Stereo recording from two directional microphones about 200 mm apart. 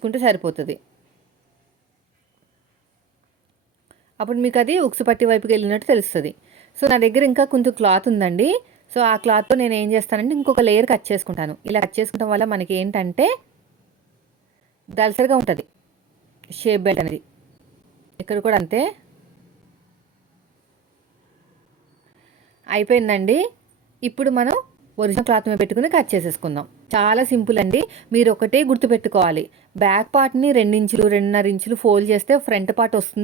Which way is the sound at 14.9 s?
30° right (ahead or behind).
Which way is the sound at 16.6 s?
30° right (ahead or behind).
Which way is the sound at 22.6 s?
35° right (ahead or behind).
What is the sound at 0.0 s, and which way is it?
A woman's voice, 30° right (ahead or behind).